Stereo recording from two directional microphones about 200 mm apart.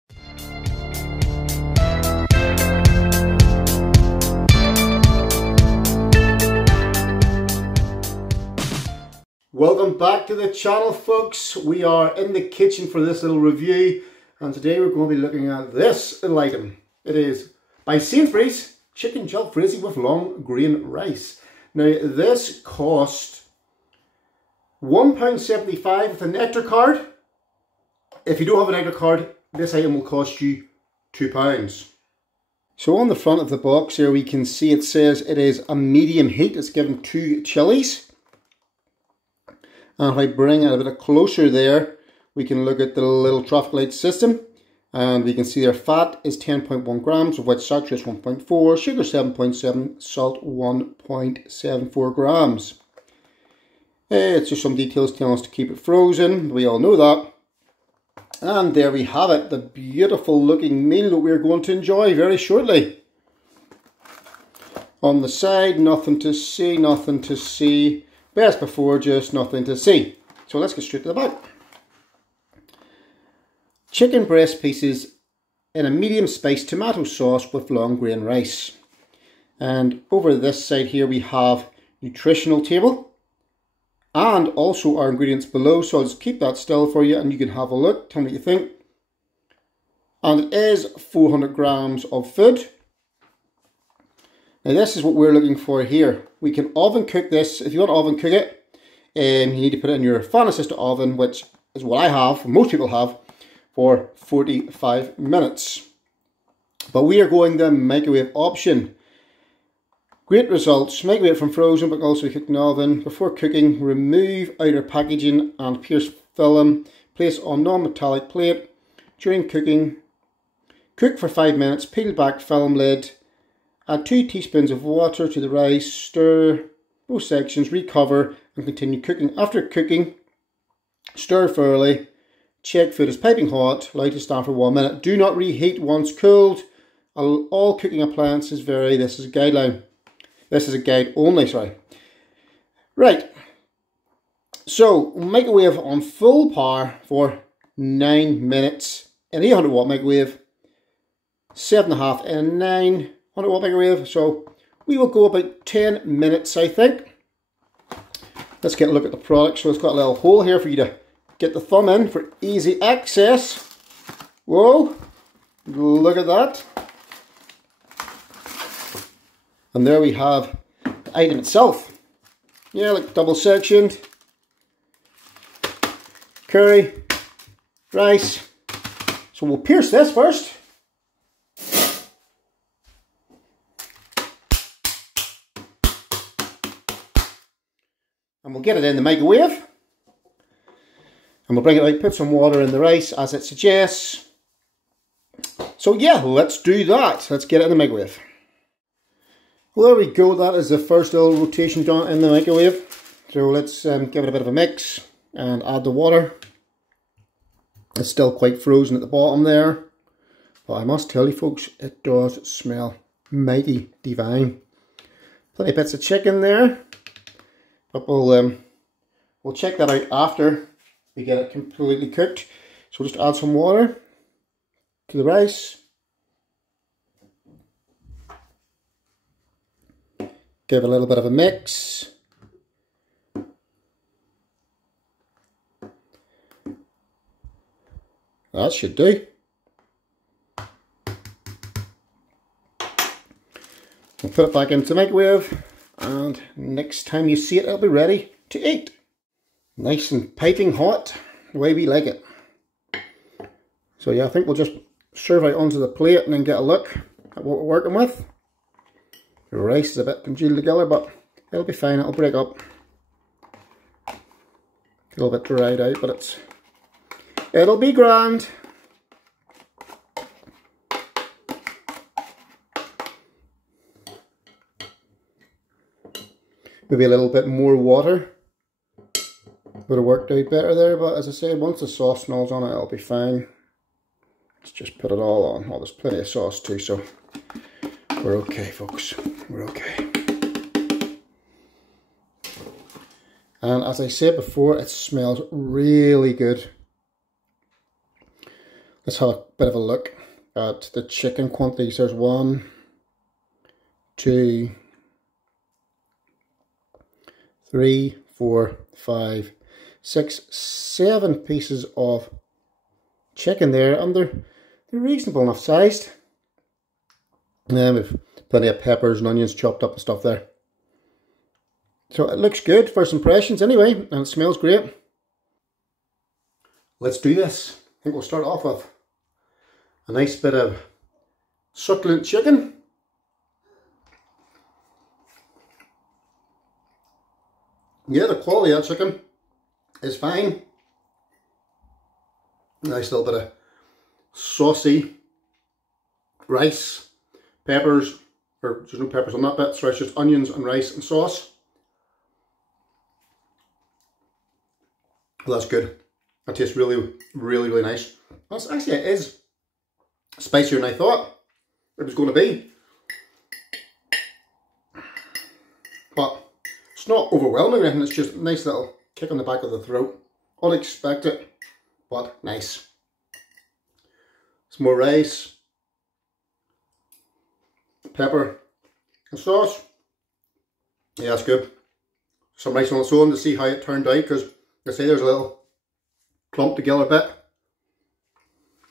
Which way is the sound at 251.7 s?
15° right (ahead or behind).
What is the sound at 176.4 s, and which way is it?
Speech, 10° right (ahead or behind).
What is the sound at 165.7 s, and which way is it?
Speech, 5° left (ahead or behind).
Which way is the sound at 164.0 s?
5° left (ahead or behind).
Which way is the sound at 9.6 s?
Centre (ahead or behind).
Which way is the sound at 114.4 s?
Centre (ahead or behind).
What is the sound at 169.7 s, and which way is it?
Speech, centre (ahead or behind).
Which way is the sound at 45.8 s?
Centre (ahead or behind).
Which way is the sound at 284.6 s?
10° right (ahead or behind).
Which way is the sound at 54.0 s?
Centre (ahead or behind).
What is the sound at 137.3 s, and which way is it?
Speech, centre (ahead or behind).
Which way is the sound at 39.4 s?
Centre (ahead or behind).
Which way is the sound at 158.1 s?
5° left (ahead or behind).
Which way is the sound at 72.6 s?
Centre (ahead or behind).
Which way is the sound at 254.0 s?
15° right (ahead or behind).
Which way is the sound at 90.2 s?
Centre (ahead or behind).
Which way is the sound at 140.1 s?
5° left (ahead or behind).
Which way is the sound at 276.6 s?
20° right (ahead or behind).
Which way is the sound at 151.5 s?
Centre (ahead or behind).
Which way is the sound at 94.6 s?
Centre (ahead or behind).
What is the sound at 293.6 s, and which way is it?
Speech, centre (ahead or behind).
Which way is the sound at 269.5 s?
5° right (ahead or behind).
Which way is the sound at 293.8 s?
20° right (ahead or behind).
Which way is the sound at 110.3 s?
Centre (ahead or behind).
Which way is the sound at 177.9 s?
5° right (ahead or behind).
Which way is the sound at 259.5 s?
10° right (ahead or behind).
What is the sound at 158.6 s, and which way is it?
Speech, 5° left (ahead or behind).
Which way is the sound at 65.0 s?
Centre (ahead or behind).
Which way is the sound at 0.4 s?
Centre (ahead or behind).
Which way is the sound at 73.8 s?
Centre (ahead or behind).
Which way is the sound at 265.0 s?
10° right (ahead or behind).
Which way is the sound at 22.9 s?
10° left (ahead or behind).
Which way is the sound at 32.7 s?
5° left (ahead or behind).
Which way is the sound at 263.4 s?
10° right (ahead or behind).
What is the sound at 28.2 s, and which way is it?
Speech, 5° left (ahead or behind).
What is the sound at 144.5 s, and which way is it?
Speech, centre (ahead or behind).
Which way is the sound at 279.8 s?
20° right (ahead or behind).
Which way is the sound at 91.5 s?
Centre (ahead or behind).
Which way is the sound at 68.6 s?
5° left (ahead or behind).